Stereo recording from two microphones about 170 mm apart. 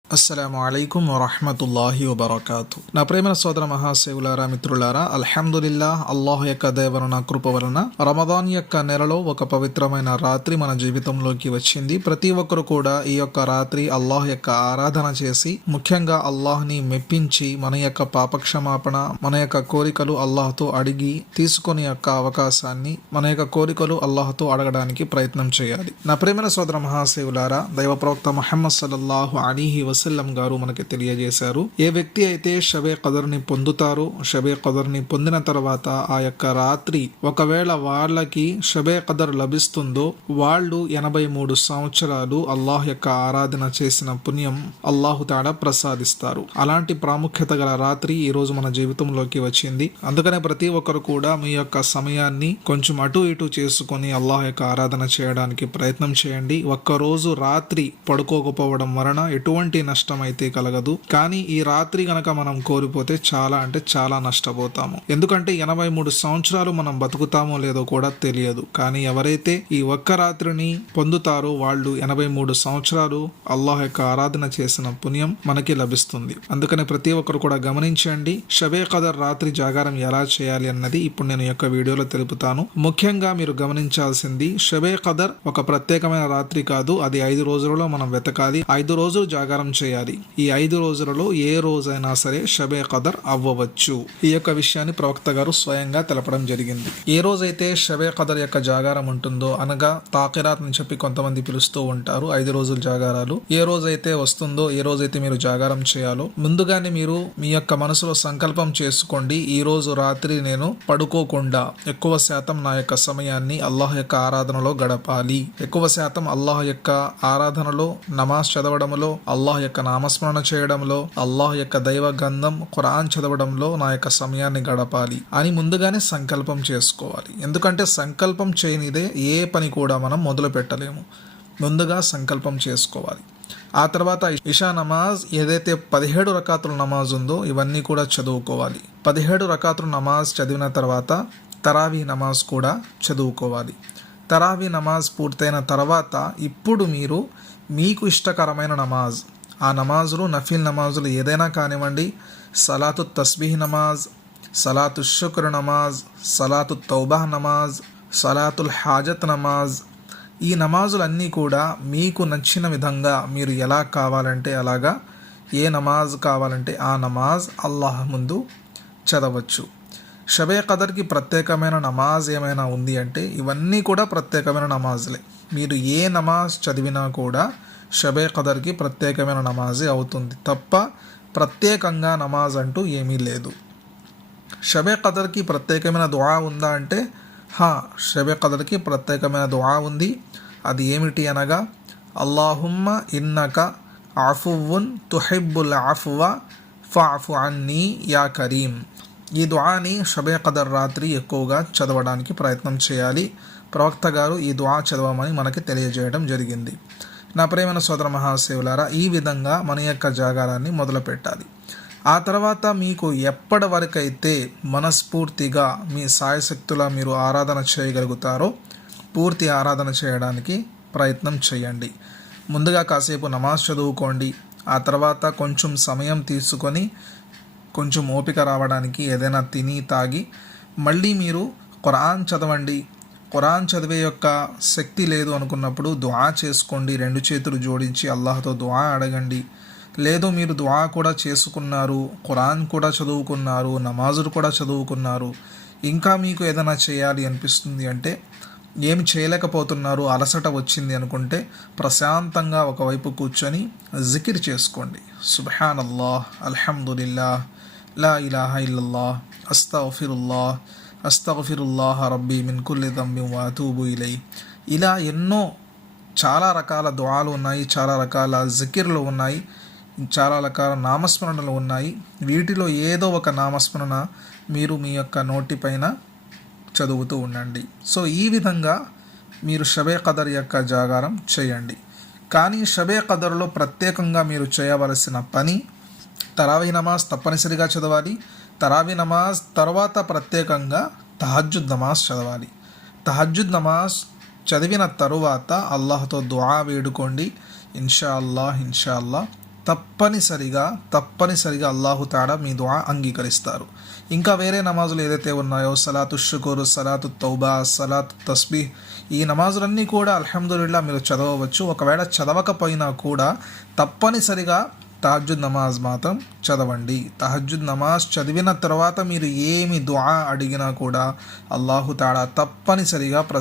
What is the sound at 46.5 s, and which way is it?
Speech, 30° left (ahead or behind).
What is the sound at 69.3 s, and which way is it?
Speech, 45° left (ahead or behind).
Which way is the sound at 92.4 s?
45° left (ahead or behind).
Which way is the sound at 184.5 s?
25° left (ahead or behind).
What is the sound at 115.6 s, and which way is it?
Speech, 25° left (ahead or behind).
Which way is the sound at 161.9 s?
15° left (ahead or behind).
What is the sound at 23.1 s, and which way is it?
Speech, 30° left (ahead or behind).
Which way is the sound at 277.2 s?
15° left (ahead or behind).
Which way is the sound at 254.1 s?
20° left (ahead or behind).